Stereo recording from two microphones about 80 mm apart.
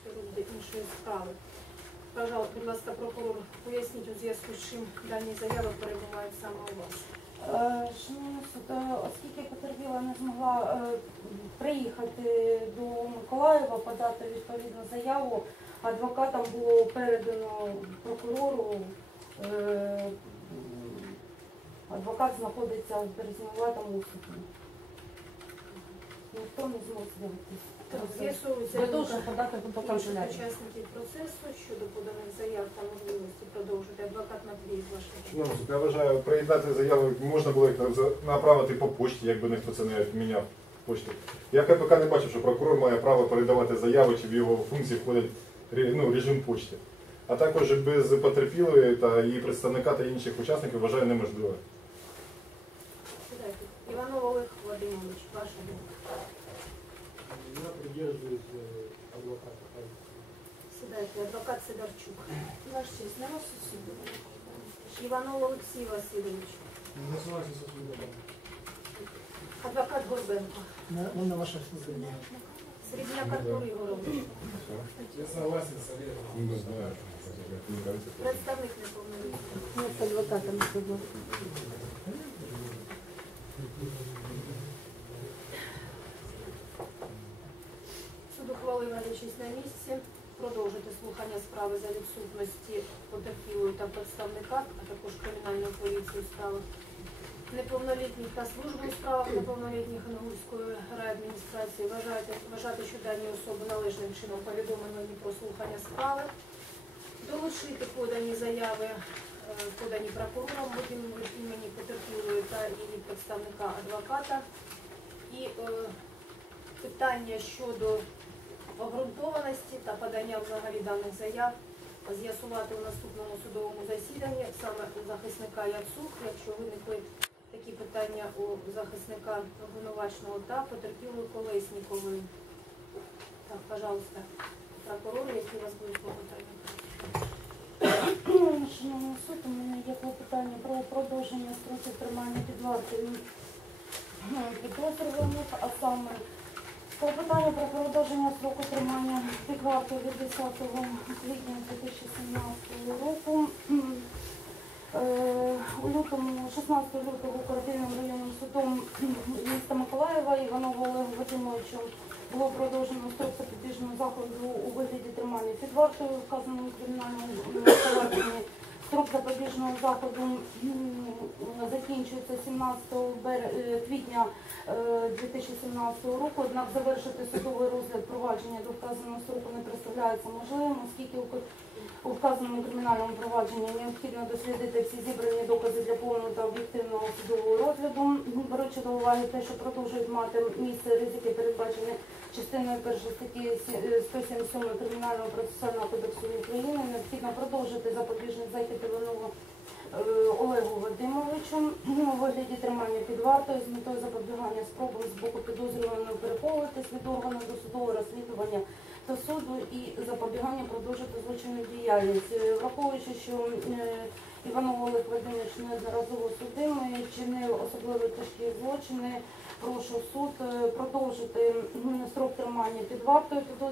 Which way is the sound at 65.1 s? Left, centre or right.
Centre.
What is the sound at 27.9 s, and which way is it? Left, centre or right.
Speech, centre.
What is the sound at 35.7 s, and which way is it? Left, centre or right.
Speech, centre.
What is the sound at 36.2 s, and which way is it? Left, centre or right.
Speech, centre.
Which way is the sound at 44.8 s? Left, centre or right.
Centre.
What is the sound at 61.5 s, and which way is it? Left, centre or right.
Speech, right.